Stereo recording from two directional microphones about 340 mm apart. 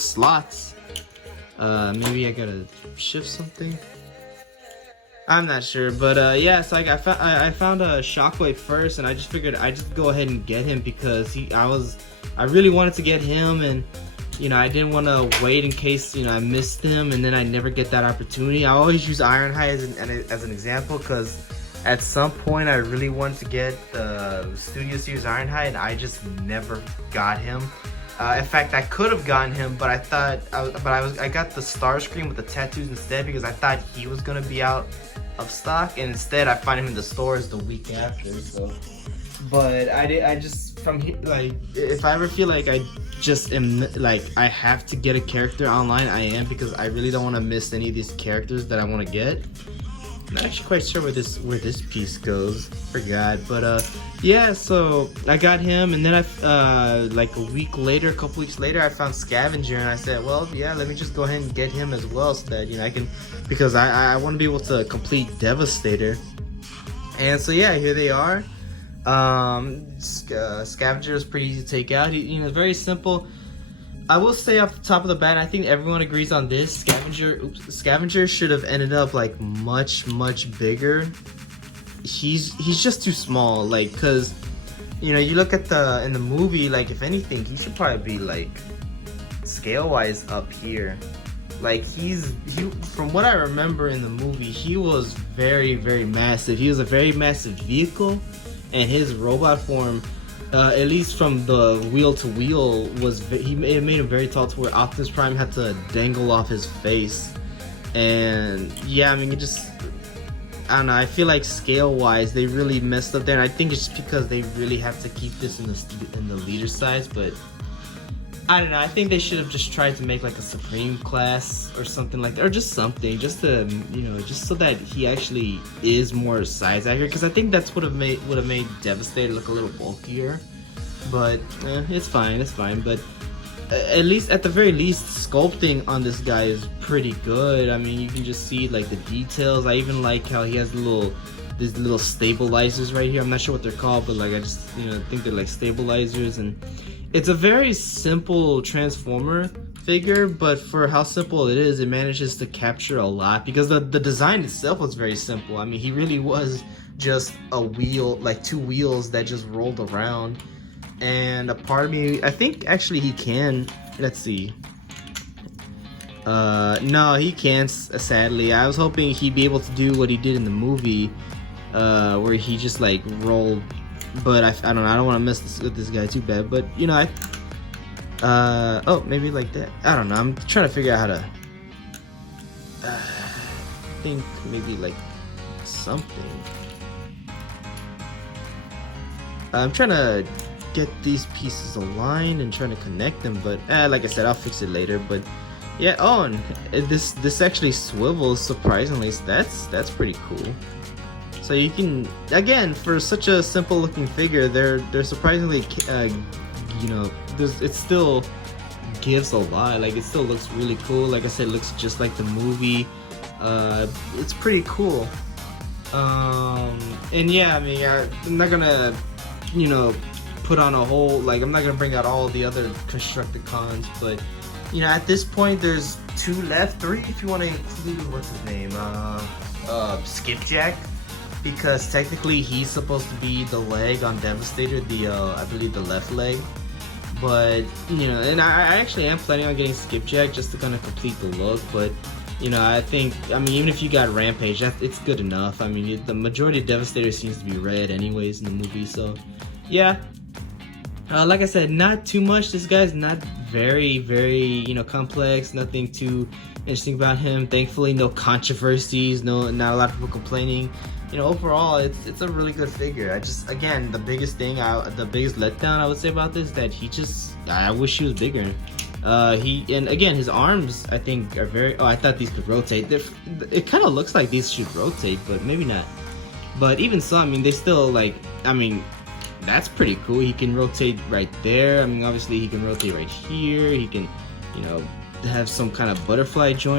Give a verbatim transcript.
slots. Uh, maybe I gotta shift something. I'm not sure, but uh, yeah, so like I found I, I found a Shockwave first, and I just figured I'd just go ahead and get him because he I was I really wanted to get him, and you know I didn't want to wait in case you know I missed him and then I never get that opportunity. I always use Ironhide as an as an example because at some point I really wanted to get the Studio Series Ironhide, and I just never got him. Uh, in fact, I could have gotten him, but I thought, I, but I was I got the Starscream with the tattoos instead because I thought he was gonna be out of stock, and instead I find him in the stores the week after. So, but I did. I just from here, like, if I ever feel like I just am like I have to get a character online, I am, because I really don't want to miss any of these characters that I want to get. I'm not actually quite sure where this where this piece goes. Forgot, but uh, yeah. So I got him, and then I uh like a week later, a couple weeks later, I found Scavenger, and I said, well, yeah, let me just go ahead and get him as well, so that you know I can, because I I want to be able to complete Devastator. And so yeah, here they are. Um, uh, Scavenger is pretty easy to take out. He, you know, very simple. I will say off the top of the bat, I think everyone agrees on this. Scavenger, oops, Scavenger should have ended up like much, much bigger. He's he's just too small. Like, cause you know, you look at the in the movie, like if anything, he should probably be like scale wise up here. Like he's he from what I remember in the movie, he was very, very massive. He was a very massive vehicle, and his robot form, Uh, at least from the wheel to wheel, was he made, it made him very tall to where Optimus Prime had to dangle off his face. And yeah, I mean, it just, I don't know, I feel like scale wise they really messed up there, and I think it's because they really have to keep this in the in the leader size. But I don't know, I think they should have just tried to make like a Supreme class or something like that, or just something just to, you know, just so that he actually is more size accurate, because I think that's what have made would have made Devastator look a little bulkier. But eh, it's fine, it's fine. But uh, at least at the very least, sculpting on this guy is pretty good. I mean, you can just see like the details. I even like how he has little these little stabilizers right here. I'm not sure what they're called, but like I just you know think they're like stabilizers. And it's a very simple Transformer figure, but for how simple it is, it manages to capture a lot, because the, the design itself was very simple. I mean, he really was just a wheel, like two wheels that just rolled around. And a part of me, I think actually he can, let's see. Uh, no, he can't, sadly. I was hoping he'd be able to do what he did in the movie, uh, where he just like rolled. But I, I don't know, I don't want to mess this, with this guy too bad. But, you know, I... Uh, oh, maybe like that. I don't know, I'm trying to figure out how to... Uh, I think maybe like something. I'm trying to get these pieces aligned and trying to connect them. But, eh, like I said, I'll fix it later. But, yeah, oh, and this, this actually swivels, surprisingly. So that's, that's pretty cool. So you can, again, for such a simple looking figure, they're they're surprisingly, uh, you know, there's, it still gives a lot. Like, it still looks really cool. Like I said, it looks just like the movie. Uh, it's pretty cool. Um, and yeah, I mean, I, I'm not gonna, you know, put on a whole, like, I'm not gonna bring out all the other Constructicons, but you know, at this point, there's two left, three if you want to include what's his name, uh, uh, Skipjack. Because technically he's supposed to be the leg on Devastator, the uh, I believe the left leg. But you know, and I, I actually am planning on getting Skipjack just to kind of complete the look. But you know, I think, I mean, even if you got Rampage, that, it's good enough. I mean, the majority of Devastator seems to be red anyways in the movie. So yeah, uh, like I said, not too much. This guy's not very, very you know complex. Nothing too interesting about him. Thankfully, no controversies. No, not a lot of people complaining. You know, overall, it's it's a really good figure. I just, again, the biggest thing, I, the biggest letdown I would say about this is that he just, I wish he was bigger. Uh, he, and again, his arms, I think, are very, oh, I thought these could rotate. They're, it kind of looks like these should rotate, but maybe not. But even so, I mean, they still, like, I mean, that's pretty cool. He can rotate right there. I mean, obviously, he can rotate right here. He can, you know, have some kind of butterfly joint.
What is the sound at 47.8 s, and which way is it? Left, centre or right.
Speech, centre.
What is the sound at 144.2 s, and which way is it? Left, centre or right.
Speech, centre.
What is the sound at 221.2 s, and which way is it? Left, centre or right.
Speech, centre.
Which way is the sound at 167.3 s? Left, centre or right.
Centre.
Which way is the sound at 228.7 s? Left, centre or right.
Centre.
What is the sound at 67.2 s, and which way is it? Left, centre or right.
Speech, centre.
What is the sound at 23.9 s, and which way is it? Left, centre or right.
Speech, centre.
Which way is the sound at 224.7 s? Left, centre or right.
Centre.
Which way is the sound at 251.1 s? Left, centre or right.
Centre.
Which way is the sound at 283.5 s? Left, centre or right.
Centre.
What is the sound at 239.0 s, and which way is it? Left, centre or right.
Speech, centre.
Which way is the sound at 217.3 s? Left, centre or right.
Centre.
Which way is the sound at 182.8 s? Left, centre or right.
Centre.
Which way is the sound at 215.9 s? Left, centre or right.
Right.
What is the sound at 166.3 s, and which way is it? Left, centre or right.
Speech, centre.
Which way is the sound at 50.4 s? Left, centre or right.
Centre.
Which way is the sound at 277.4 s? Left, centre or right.
Centre.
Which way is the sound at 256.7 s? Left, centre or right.
Centre.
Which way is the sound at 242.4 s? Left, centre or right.
Centre.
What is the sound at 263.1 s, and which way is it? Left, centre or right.
Speech, centre.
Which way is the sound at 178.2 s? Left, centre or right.
Centre.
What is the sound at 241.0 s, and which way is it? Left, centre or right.
Speech, centre.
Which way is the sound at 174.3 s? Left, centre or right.
Centre.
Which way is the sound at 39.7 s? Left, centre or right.
Left.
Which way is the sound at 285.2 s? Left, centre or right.
Centre.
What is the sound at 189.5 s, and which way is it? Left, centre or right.
Speech, centre.